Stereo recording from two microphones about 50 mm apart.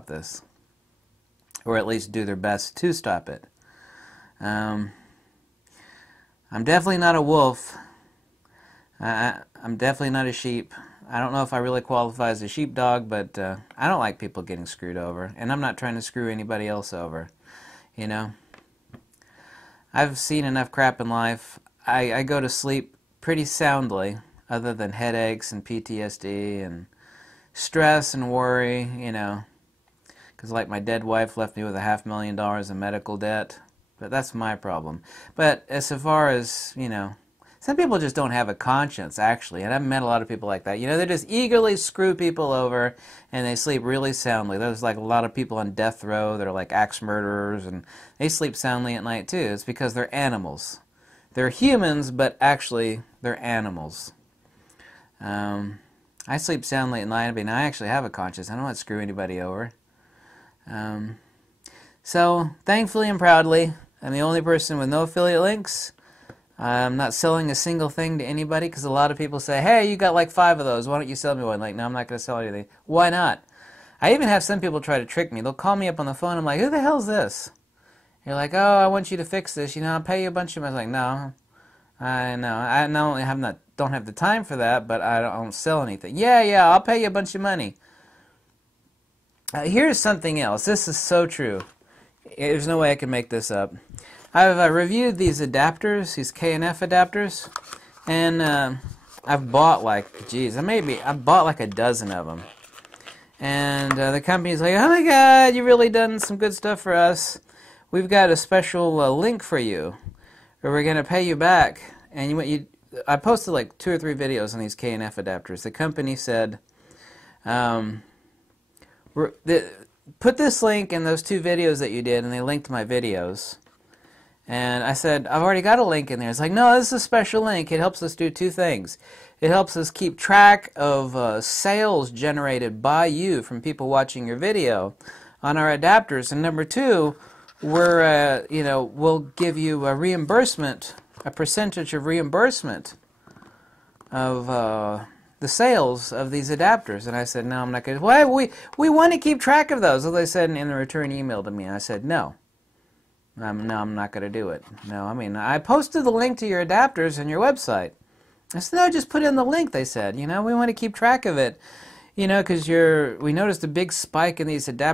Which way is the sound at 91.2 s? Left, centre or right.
Centre.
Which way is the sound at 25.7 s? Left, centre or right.
Centre.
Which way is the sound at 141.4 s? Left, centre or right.
Centre.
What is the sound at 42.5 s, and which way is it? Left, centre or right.
Speech, left.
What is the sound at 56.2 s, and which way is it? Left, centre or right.
Speech, centre.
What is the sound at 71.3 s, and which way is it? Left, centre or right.
Speech, left.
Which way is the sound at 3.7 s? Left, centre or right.
Centre.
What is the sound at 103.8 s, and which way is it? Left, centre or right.
Speech, centre.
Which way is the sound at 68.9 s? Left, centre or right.
Left.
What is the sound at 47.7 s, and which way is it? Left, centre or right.
Speech, centre.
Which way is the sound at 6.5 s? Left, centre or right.
Centre.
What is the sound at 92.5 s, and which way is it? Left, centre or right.
Speech, centre.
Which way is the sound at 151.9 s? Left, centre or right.
Left.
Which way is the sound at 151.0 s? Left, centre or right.
Left.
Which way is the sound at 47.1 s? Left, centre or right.
Centre.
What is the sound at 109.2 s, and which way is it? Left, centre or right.
Speech, centre.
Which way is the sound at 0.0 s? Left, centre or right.
Centre.